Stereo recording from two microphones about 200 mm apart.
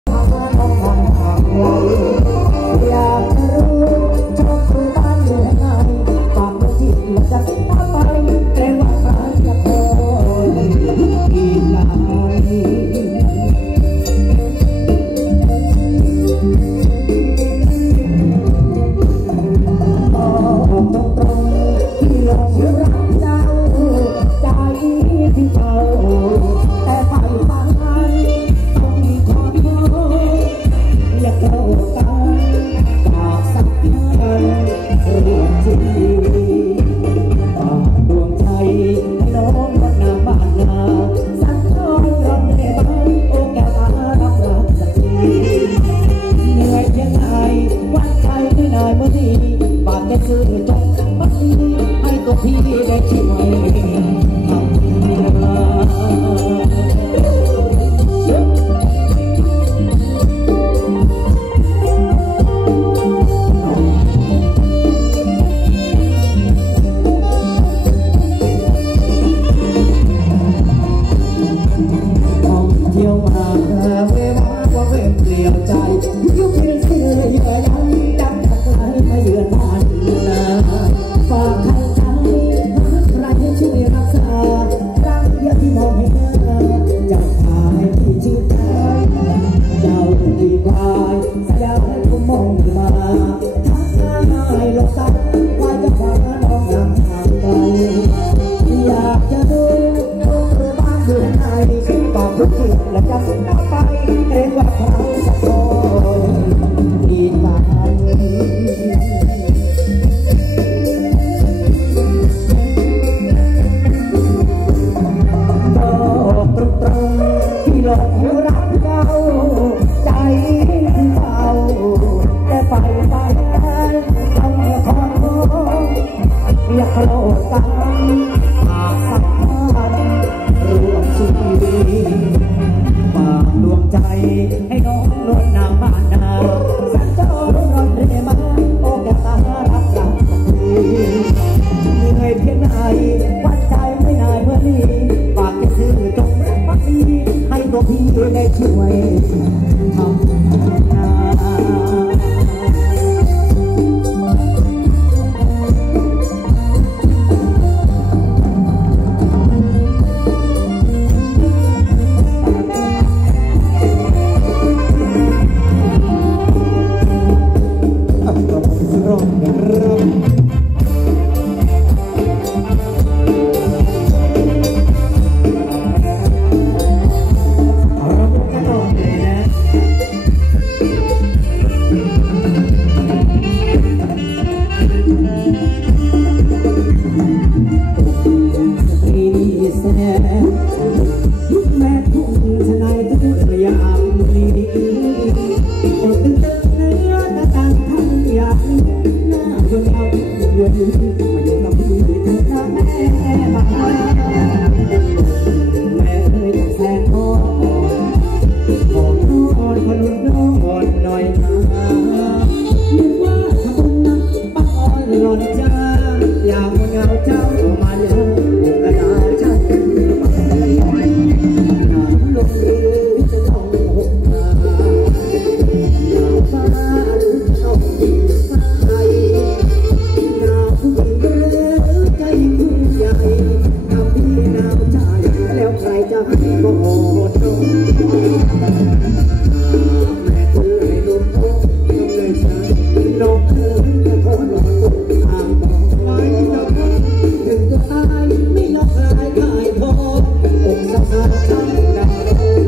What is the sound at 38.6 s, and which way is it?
Music, 30° left (ahead or behind).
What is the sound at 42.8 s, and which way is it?
Music, 30° left (ahead or behind).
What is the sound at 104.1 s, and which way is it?
Music, 10° left (ahead or behind).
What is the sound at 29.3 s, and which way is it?
Music, 25° left (ahead or behind).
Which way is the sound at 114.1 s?
20° left (ahead or behind).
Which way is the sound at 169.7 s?
Centre (ahead or behind).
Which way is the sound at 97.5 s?
30° left (ahead or behind).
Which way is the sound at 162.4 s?
15° left (ahead or behind).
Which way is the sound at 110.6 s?
15° left (ahead or behind).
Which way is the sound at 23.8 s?
20° left (ahead or behind).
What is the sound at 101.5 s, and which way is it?
Music, 10° left (ahead or behind).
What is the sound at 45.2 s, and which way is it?
Music, 35° left (ahead or behind).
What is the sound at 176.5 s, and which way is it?
Music, 15° left (ahead or behind).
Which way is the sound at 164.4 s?
15° left (ahead or behind).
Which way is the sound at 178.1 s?
35° left (ahead or behind).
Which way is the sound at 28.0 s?
30° left (ahead or behind).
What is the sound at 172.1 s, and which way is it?
Music, centre (ahead or behind).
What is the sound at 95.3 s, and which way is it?
Music, 30° left (ahead or behind).